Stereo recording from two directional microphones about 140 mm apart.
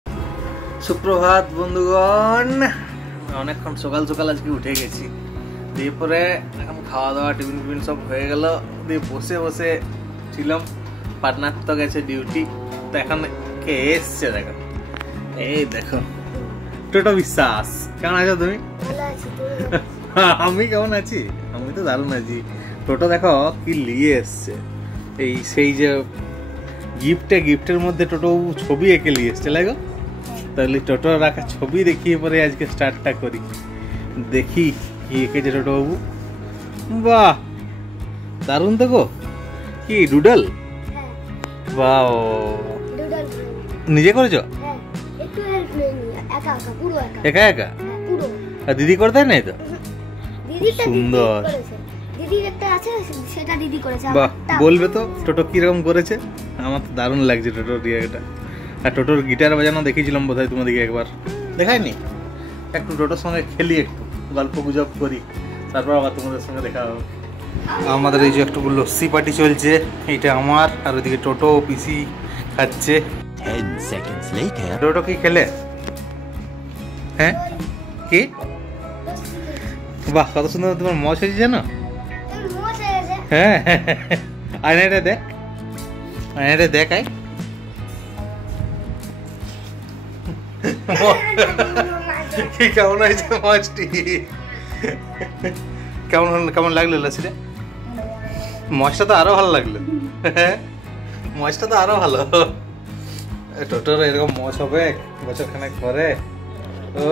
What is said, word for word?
সুপ্রভাত বন্ধুগণ, অনেকক্ষণ সকাল সকাল আজকে উঠে গেছি। দিয়ে পরে এখন খাওয়া দাওয়া টিফিন টিফিন সব হয়ে গেল। দিয়ে বসে বসে ছিলাম, পার্টনার তো গেছে ডিউটি। তো এখন কে এসছে দেখো, এই দেখো টোটো বিশ্বাস। কেমন আছো তুমি? আমি কেমন আছি? আমি তো দারুণ আছি। টোটো দেখো কি নিয়ে এসছে, এই সেই যে গিফটে গিফটের মধ্যে টোটো ছবি এঁকে নিয়ে এসছে লাগো। তাহলে টোটো রাখা ছবি দেখিয়ে পরে আজকে স্টার্টটা করি। দেখি কি এঁকেছে টোটো বাবু। বাহ দারুণ তো গো। কি ডুডল? বাহ নিজে করেছো? একা একা? আর দিদি করতে নাই তো? সুন্দর। বাহ বলবে তো টোটো কিরকম করেছে? আমার তো দারুণ লাগছে টোটোর ইয়েটা। আর টোটোর গিটার বাজানো দেখিয়েছিলাম বোধহয় তোমাদেরকে একবার, দেখায়নি? একটু টোটোর সঙ্গে খেলি, একটু গল্প গুজব করি, তারপর আবার তোমাদের সঙ্গে দেখা হবে। আমাদের এই যে একটু লস্যি পার্টি চলছে, এইটা আমার, আর ওইদিকে টোটো পিসি খাচ্ছে। টোটো কি খেলে? হ্যাঁ কি? বাহ কত সুন্দর তোমার মজ হয়েছে জানো? হ্যাঁ আয়নাটা দেখ, আয়নাটা দেখ। আয় কি কেমন হয়েছে মজটি? কেমন কেমন লাগলো লস্যিটা? মজটা তো আরো ভালো লাগলো। হ্যাঁ মজটা তো আরো ভালো। টোটোর এরকম মজ হবে বছর খানেক পরে।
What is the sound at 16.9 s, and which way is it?
Speech, centre (ahead or behind).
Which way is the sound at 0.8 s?
Centre (ahead or behind).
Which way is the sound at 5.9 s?
5° right (ahead or behind).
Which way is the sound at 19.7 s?
15° left (ahead or behind).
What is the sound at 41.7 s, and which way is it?
Speech, centre (ahead or behind).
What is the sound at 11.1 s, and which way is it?
Speech, 5° right (ahead or behind).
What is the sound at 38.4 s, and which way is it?
Speech, centre (ahead or behind).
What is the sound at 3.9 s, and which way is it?
Speech, 5° right (ahead or behind).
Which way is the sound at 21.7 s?
20° left (ahead or behind).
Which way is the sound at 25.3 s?
5° left (ahead or behind).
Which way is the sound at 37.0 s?
Centre (ahead or behind).